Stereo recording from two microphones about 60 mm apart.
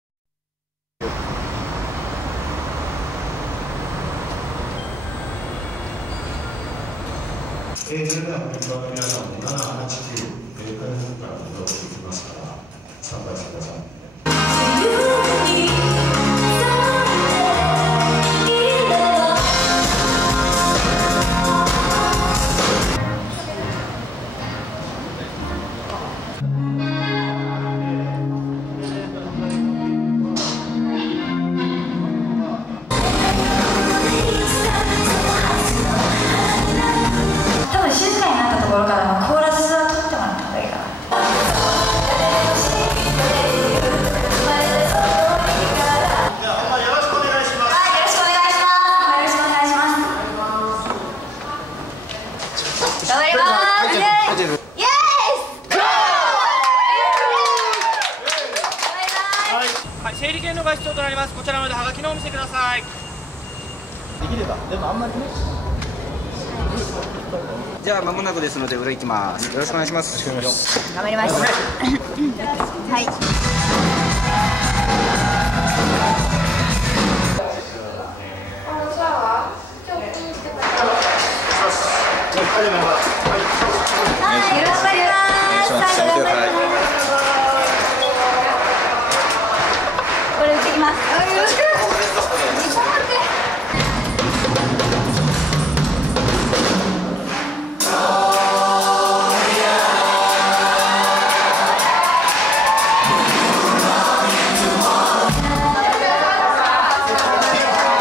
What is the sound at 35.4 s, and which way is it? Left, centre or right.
Music, centre.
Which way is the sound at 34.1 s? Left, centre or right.
Centre.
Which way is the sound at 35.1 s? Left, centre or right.
Centre.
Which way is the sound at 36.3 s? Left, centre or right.
Right.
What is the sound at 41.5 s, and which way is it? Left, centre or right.
Music, centre.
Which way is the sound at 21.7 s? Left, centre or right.
Centre.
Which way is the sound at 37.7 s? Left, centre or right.
Left.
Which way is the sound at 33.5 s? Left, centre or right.
Centre.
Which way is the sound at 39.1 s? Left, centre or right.
Left.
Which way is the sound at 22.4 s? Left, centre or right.
Centre.